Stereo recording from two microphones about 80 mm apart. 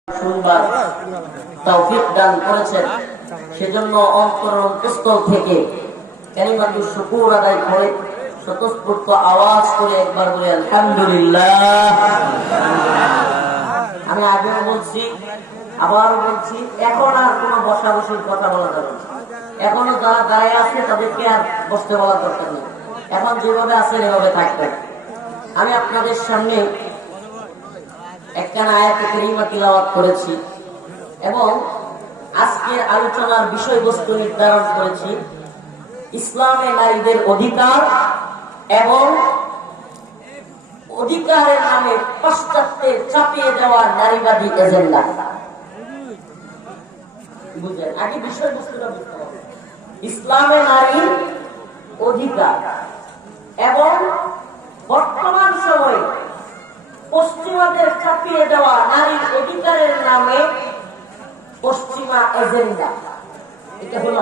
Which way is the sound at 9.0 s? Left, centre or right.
Left.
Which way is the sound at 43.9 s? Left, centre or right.
Left.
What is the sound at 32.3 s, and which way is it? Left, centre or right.
Speech, left.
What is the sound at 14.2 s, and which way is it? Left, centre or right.
A man's voice, left.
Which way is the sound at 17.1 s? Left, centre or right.
Left.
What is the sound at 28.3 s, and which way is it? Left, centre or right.
Speech, left.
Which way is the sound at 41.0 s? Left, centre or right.
Left.